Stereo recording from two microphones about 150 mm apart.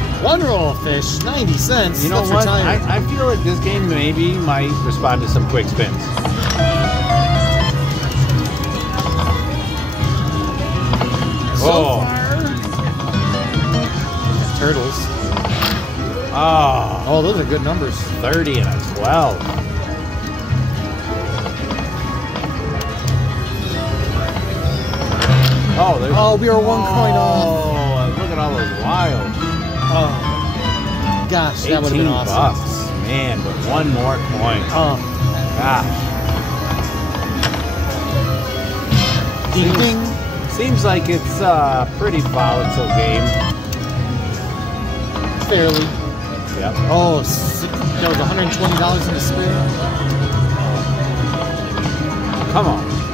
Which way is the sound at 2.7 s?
5° left (ahead or behind).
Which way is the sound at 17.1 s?
25° left (ahead or behind).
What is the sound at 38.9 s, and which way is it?
Music, 5° left (ahead or behind).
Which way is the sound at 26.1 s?
25° left (ahead or behind).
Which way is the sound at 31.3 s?
25° left (ahead or behind).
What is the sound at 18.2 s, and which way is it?
Speech, 5° left (ahead or behind).